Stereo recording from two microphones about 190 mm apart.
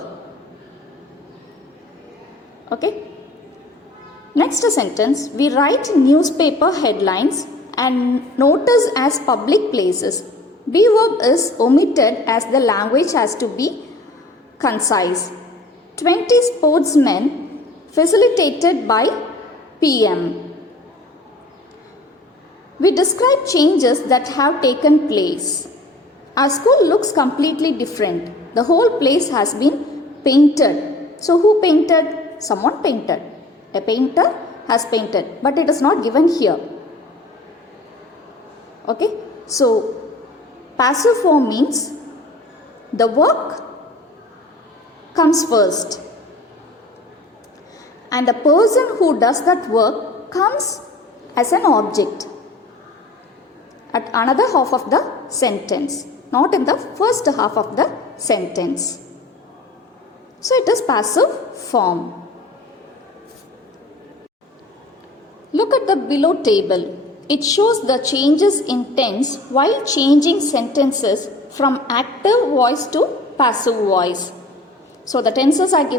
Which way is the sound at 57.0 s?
15° left (ahead or behind).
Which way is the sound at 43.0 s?
15° left (ahead or behind).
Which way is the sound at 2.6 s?
20° left (ahead or behind).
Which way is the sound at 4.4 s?
15° left (ahead or behind).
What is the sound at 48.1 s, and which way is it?
A woman's voice, 20° left (ahead or behind).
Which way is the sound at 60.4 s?
15° left (ahead or behind).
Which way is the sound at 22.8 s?
20° left (ahead or behind).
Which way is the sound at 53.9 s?
15° left (ahead or behind).